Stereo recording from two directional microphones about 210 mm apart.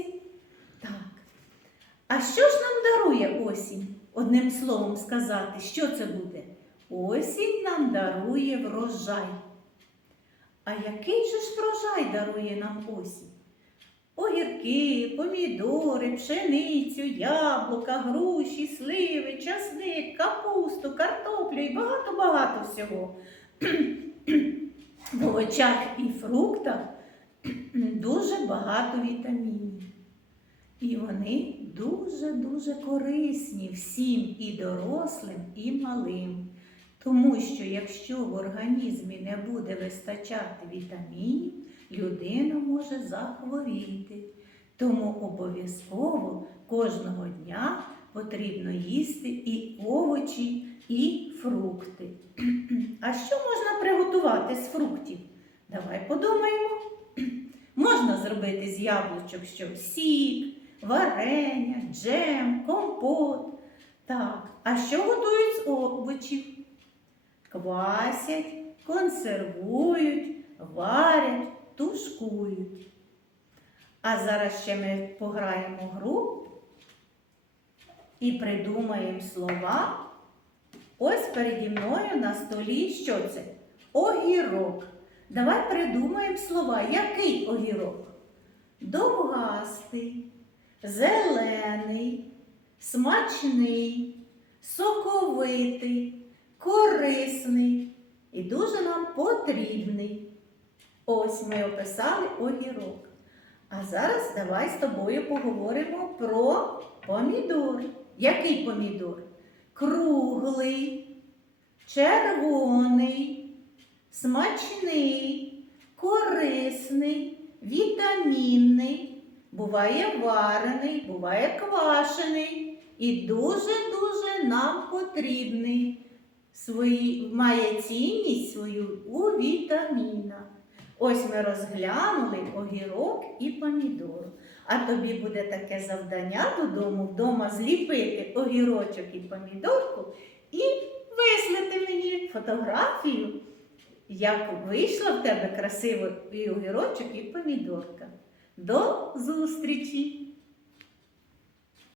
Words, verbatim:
Так. А що ж нам дарує осінь? Одним словом сказати, що це буде? Осінь нам дарує врожай. А який же ж врожай дарує нам осінь? Огірки, помідори, пшеницю, яблука, груші, сливи, часник, капусту, картоплю і багато-багато всього. В овочах і фруктах дуже багато вітамінів. І вони дуже-дуже корисні всім і дорослим, і малим. Тому що якщо в організмі не буде вистачати вітамінів, людина може захворіти. Тому обов'язково кожного дня потрібно їсти і овочі, і фрукти. А що можна приготувати з фруктів? Давай подумаємо. Можна зробити з яблучок що? Сік, варення, джем, компот. Так, а що готують з овочів? Квасять, консервують, варять, тушкують. А зараз ще ми пограємо в гру і придумаємо слова. Ось переді мною на столі що це? Огірок. Давай придумаємо слова. Який огірок? Довгастий, зелений, смачний, соковитий, корисний і дуже нам потрібний. Ось ми описали огірок. А зараз давай з тобою поговоримо про помідор. Який помідор? Круглий, червоний, смачний, корисний, вітамінний, буває варений, буває квашений і дуже-дуже нам потрібний. Свої, має цінність свою у вітамінах. Ось ми розглянули огірок і помідор. А тобі буде таке завдання додому, вдома зліпити огірочок і помідорку і вислати мені фотографію, як вийшло в тебе красиво і огірочок, і помідорка. До зустрічі!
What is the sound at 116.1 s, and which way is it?
A woman's voice, 15° left (ahead or behind).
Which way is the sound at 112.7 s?
15° left (ahead or behind).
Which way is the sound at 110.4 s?
15° left (ahead or behind).